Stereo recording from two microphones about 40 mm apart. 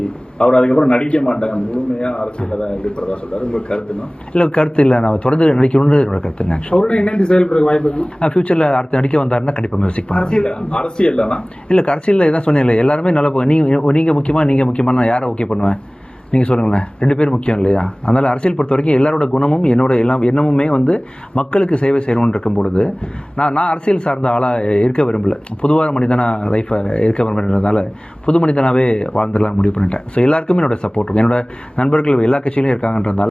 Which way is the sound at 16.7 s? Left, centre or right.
Left.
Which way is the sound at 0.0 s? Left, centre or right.
Left.